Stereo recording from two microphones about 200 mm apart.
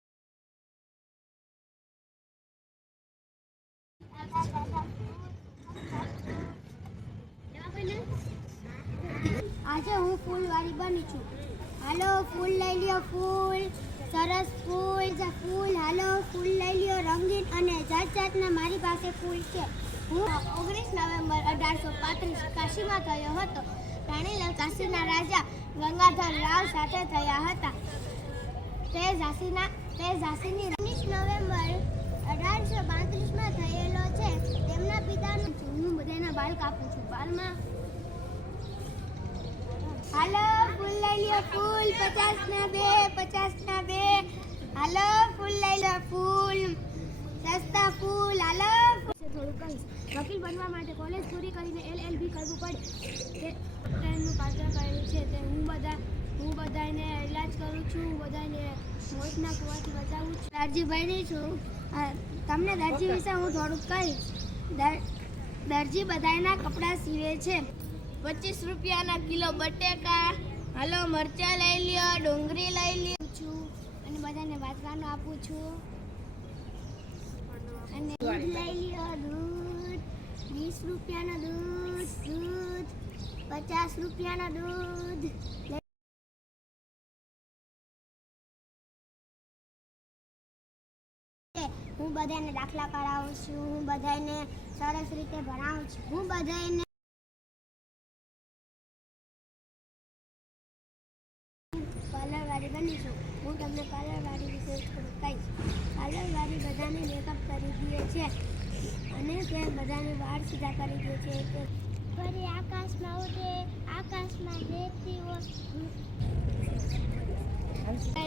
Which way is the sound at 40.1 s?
10° left (ahead or behind).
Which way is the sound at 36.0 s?
10° left (ahead or behind).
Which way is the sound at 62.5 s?
Centre (ahead or behind).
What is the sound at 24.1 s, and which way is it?
A child's voice, centre (ahead or behind).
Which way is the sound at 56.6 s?
Centre (ahead or behind).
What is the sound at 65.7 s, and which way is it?
A woman's voice, centre (ahead or behind).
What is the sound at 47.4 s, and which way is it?
Child singing, 15° left (ahead or behind).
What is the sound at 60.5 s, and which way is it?
A woman's voice, centre (ahead or behind).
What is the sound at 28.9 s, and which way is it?
A child's voice, 5° left (ahead or behind).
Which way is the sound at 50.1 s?
Centre (ahead or behind).